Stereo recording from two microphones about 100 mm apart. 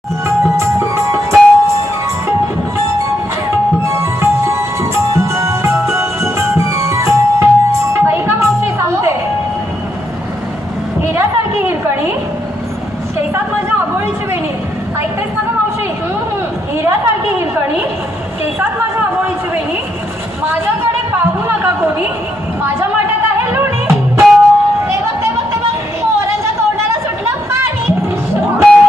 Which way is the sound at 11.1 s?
20° right (ahead or behind).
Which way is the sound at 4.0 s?
25° right (ahead or behind).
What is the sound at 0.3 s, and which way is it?
Music, 25° right (ahead or behind).